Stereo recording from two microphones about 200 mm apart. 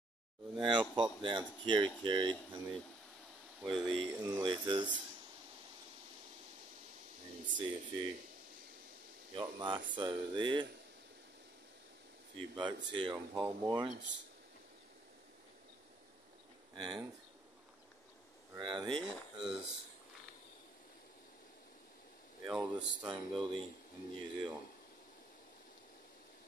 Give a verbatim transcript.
We'll now pop down to Kerry Kerry and the, where the inlet is. You can see a few yacht masts over there. A few boats here on pole moorings. And around here is the oldest stone building in New Zealand.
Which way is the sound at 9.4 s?
20° right (ahead or behind).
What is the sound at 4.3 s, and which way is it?
Speech, 20° right (ahead or behind).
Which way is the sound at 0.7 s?
20° right (ahead or behind).